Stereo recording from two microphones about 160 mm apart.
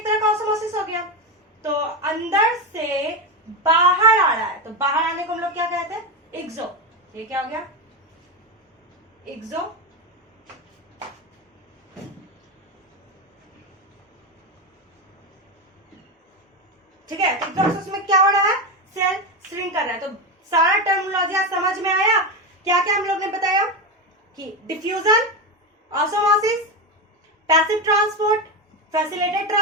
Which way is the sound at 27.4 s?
20° right (ahead or behind).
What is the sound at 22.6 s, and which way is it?
Speech, 20° right (ahead or behind).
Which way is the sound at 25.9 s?
20° right (ahead or behind).